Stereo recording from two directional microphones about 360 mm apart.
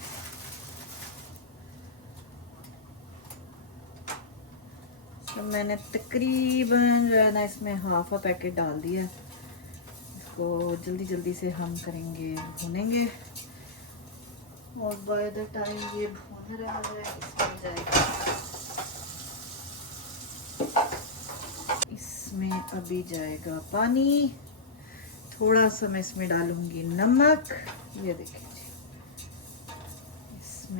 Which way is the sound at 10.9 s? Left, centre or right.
Left.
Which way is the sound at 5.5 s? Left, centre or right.
Left.